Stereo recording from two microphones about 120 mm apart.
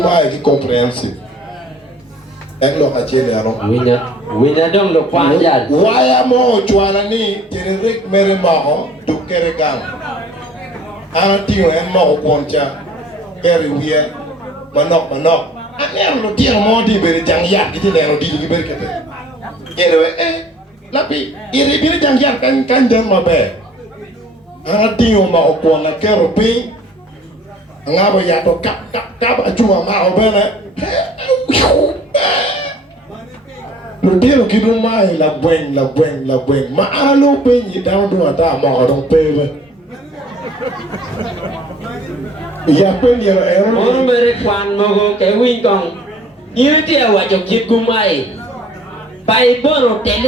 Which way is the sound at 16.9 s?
50° left (ahead or behind).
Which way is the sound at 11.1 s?
50° left (ahead or behind).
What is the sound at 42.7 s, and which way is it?
A man's voice, 60° left (ahead or behind).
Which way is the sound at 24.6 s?
50° left (ahead or behind).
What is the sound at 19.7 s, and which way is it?
Speech, 50° left (ahead or behind).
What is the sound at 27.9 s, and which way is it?
Speech, 55° left (ahead or behind).